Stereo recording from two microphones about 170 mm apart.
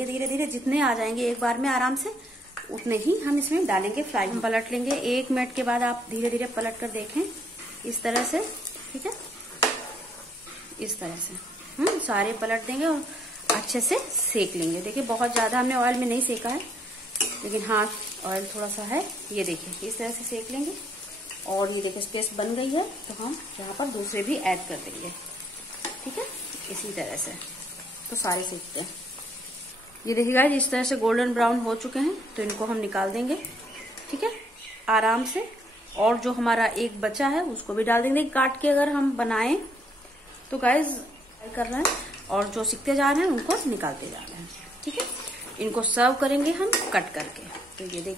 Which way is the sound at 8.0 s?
Centre (ahead or behind).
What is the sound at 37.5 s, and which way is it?
A woman's voice, 10° left (ahead or behind).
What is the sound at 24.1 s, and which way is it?
Speech, 5° left (ahead or behind).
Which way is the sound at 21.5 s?
25° left (ahead or behind).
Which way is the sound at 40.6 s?
10° left (ahead or behind).